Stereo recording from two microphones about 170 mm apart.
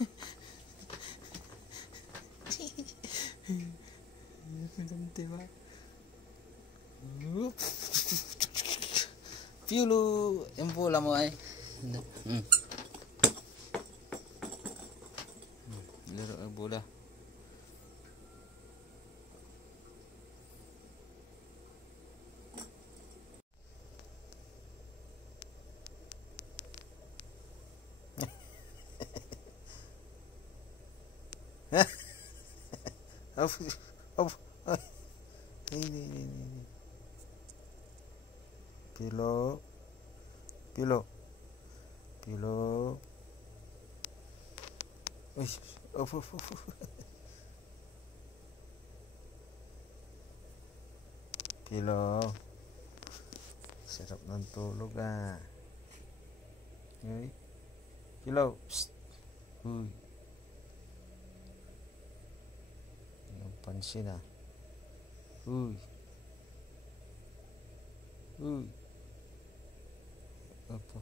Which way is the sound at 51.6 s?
35° left (ahead or behind).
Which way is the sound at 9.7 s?
25° left (ahead or behind).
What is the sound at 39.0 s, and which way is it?
Speech, 25° left (ahead or behind).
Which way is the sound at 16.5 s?
25° left (ahead or behind).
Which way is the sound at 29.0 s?
30° left (ahead or behind).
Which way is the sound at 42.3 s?
30° left (ahead or behind).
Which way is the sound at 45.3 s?
35° left (ahead or behind).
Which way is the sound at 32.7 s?
30° left (ahead or behind).